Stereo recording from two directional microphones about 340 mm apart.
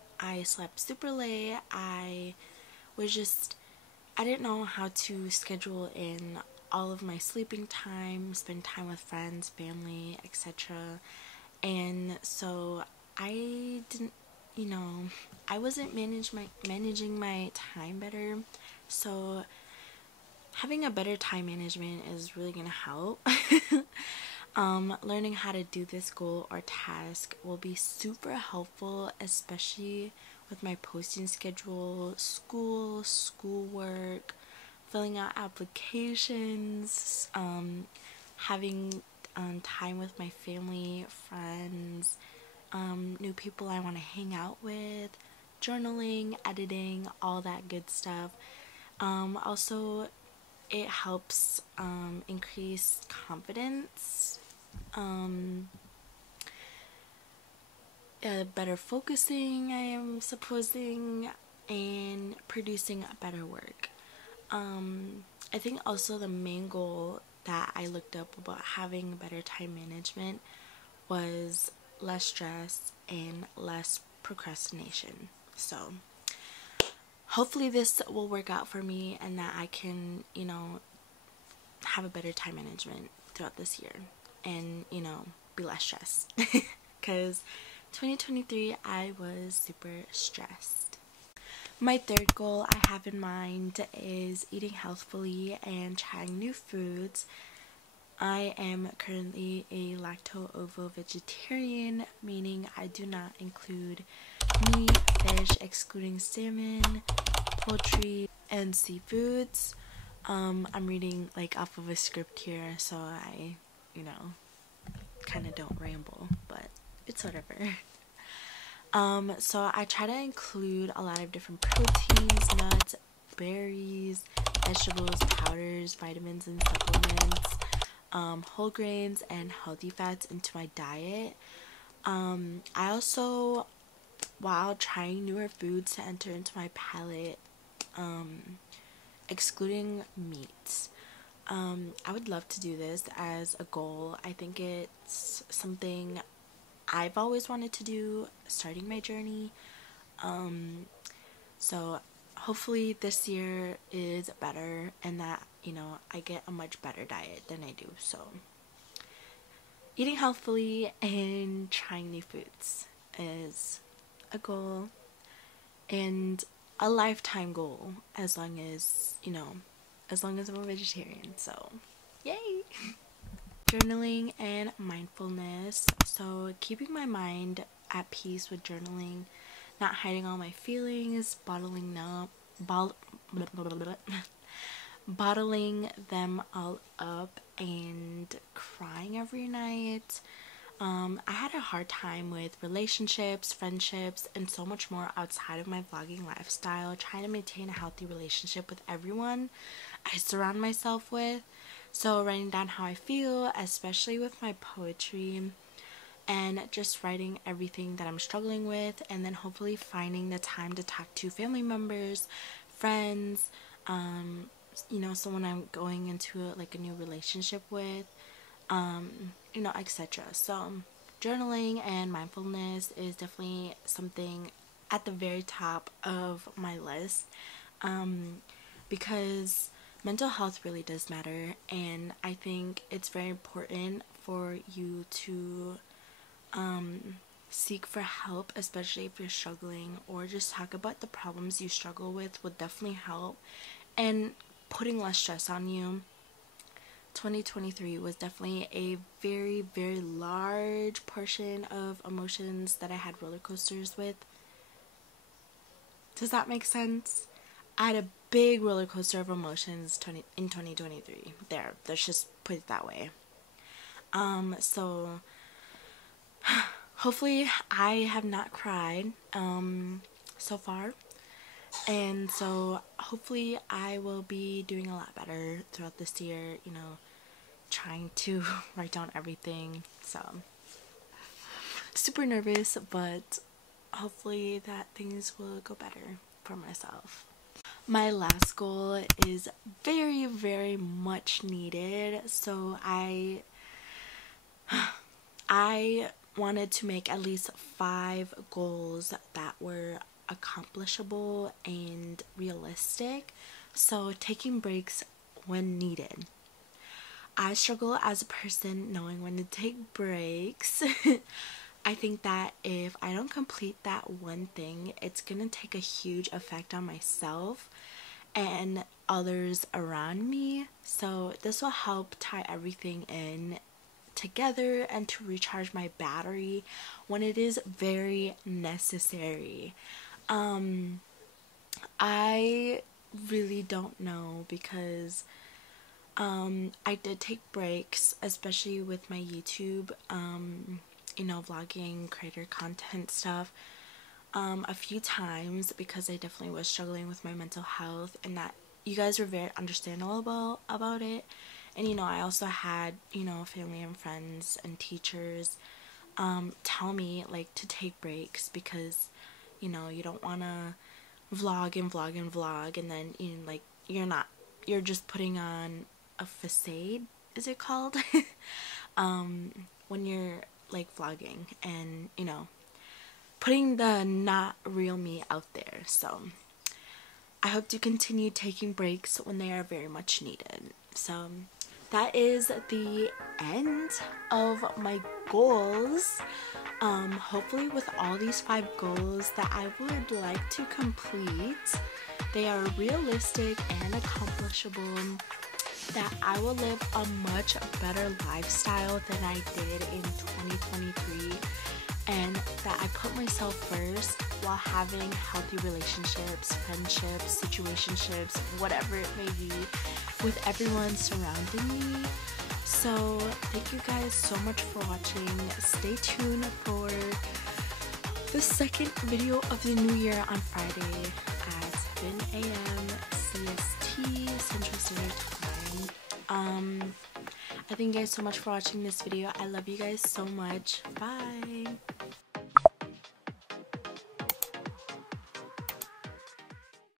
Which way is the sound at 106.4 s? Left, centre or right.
Centre.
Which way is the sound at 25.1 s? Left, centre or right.
Centre.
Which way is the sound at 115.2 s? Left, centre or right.
Centre.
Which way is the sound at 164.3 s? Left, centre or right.
Centre.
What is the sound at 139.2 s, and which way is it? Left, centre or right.
Speech, centre.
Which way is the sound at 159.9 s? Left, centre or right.
Centre.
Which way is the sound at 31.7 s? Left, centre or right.
Centre.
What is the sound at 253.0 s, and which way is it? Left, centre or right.
Speech, centre.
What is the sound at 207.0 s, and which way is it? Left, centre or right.
Speech, centre.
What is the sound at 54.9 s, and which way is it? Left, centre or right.
Speech, centre.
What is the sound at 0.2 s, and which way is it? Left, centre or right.
Speech, centre.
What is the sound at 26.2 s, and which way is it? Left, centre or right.
Speech, centre.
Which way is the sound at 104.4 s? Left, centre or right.
Centre.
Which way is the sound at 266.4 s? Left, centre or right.
Centre.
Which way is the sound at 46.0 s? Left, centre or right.
Centre.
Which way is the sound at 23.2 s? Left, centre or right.
Centre.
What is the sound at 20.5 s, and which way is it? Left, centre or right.
Speech, centre.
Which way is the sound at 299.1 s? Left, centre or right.
Centre.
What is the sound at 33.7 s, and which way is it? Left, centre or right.
Speech, centre.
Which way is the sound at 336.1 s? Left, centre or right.
Centre.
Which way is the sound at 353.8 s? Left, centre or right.
Centre.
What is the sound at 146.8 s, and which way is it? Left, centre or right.
Speech, centre.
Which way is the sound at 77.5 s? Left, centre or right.
Centre.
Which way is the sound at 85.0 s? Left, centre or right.
Centre.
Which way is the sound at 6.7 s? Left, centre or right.
Centre.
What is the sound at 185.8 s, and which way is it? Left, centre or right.
Speech, centre.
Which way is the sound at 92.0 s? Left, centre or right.
Centre.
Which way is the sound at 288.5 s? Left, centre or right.
Centre.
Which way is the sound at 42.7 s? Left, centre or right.
Centre.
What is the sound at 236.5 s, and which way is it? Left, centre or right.
Speech, centre.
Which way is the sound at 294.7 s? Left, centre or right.
Centre.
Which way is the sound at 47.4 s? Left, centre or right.
Centre.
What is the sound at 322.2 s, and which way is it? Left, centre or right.
Speech, centre.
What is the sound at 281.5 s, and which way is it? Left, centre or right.
Speech, centre.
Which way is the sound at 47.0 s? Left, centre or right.
Centre.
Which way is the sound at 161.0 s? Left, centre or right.
Centre.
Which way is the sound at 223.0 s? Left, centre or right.
Centre.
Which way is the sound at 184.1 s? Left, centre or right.
Centre.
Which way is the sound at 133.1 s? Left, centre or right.
Centre.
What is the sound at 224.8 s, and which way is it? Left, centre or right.
Speech, centre.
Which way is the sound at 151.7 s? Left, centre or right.
Centre.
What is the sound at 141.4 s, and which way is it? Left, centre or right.
Speech, centre.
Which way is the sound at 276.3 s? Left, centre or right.
Centre.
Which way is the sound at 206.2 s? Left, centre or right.
Centre.